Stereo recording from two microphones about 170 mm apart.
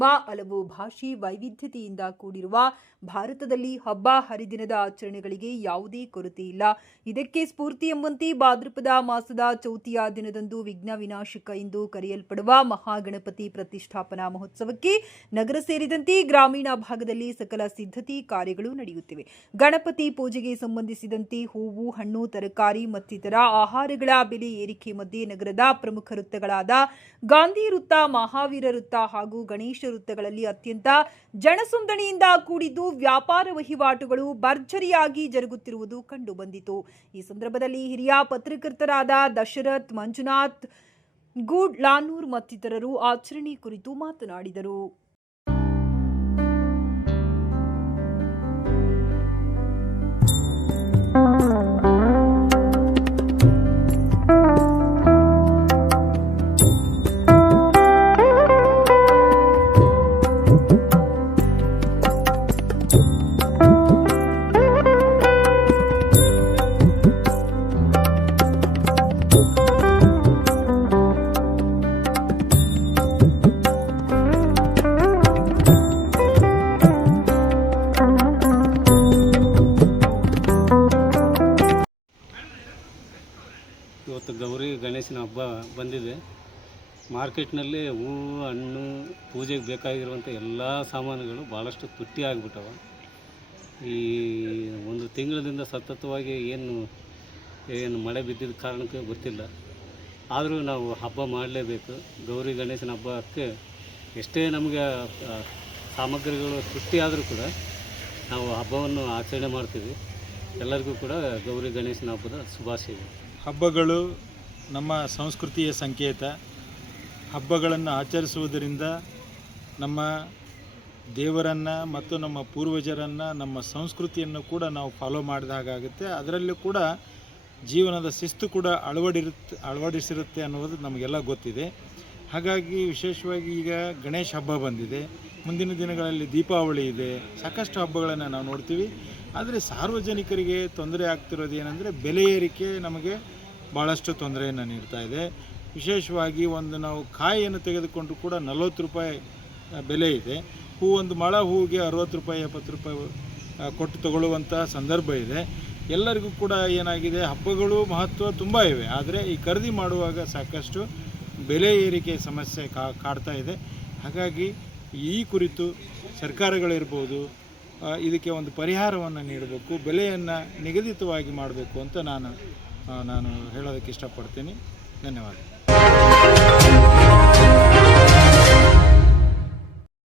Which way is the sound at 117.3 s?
5° left (ahead or behind).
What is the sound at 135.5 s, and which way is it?
Speech, 5° left (ahead or behind).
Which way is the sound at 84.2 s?
Centre (ahead or behind).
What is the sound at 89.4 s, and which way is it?
A man's voice, 5° left (ahead or behind).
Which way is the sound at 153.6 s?
5° left (ahead or behind).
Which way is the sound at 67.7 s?
Centre (ahead or behind).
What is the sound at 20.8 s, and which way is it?
Speech, 5° left (ahead or behind).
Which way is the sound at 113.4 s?
Centre (ahead or behind).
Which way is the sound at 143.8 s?
10° left (ahead or behind).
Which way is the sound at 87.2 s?
Centre (ahead or behind).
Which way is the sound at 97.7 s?
Centre (ahead or behind).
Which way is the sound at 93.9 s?
Centre (ahead or behind).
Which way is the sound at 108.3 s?
Centre (ahead or behind).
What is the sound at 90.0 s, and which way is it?
A man's voice, centre (ahead or behind).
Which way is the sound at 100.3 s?
5° left (ahead or behind).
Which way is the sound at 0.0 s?
5° left (ahead or behind).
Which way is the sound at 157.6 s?
10° left (ahead or behind).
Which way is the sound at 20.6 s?
20° left (ahead or behind).